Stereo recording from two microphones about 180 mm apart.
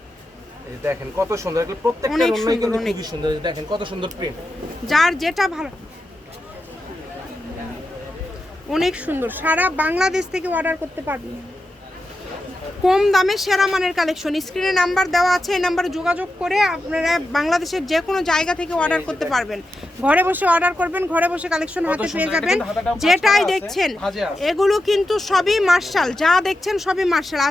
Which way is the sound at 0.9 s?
15° right (ahead or behind).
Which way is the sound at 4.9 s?
Centre (ahead or behind).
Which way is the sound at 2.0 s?
Centre (ahead or behind).